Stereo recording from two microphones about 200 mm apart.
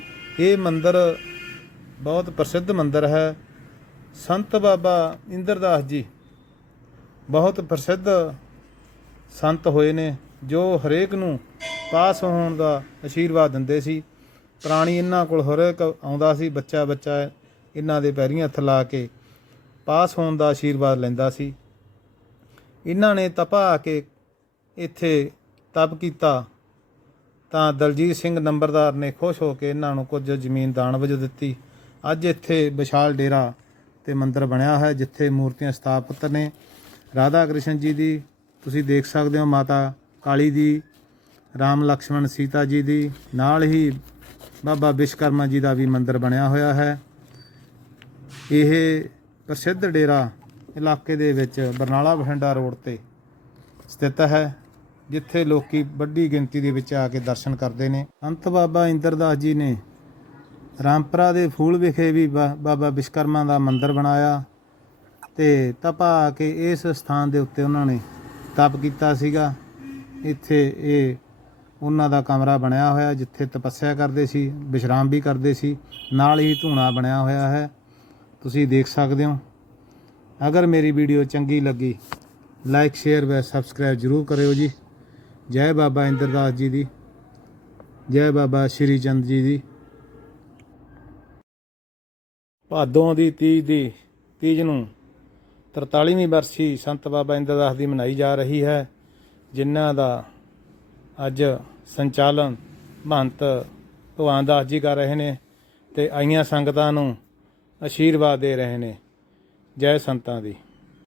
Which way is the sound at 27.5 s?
Centre (ahead or behind).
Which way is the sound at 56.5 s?
Centre (ahead or behind).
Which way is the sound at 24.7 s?
Centre (ahead or behind).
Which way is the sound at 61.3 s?
90° left.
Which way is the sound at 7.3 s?
5° left (ahead or behind).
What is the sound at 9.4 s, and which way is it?
Speech, centre (ahead or behind).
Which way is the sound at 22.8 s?
Centre (ahead or behind).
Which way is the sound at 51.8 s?
90° left.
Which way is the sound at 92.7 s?
10° left (ahead or behind).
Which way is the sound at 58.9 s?
90° left.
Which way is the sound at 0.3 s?
Centre (ahead or behind).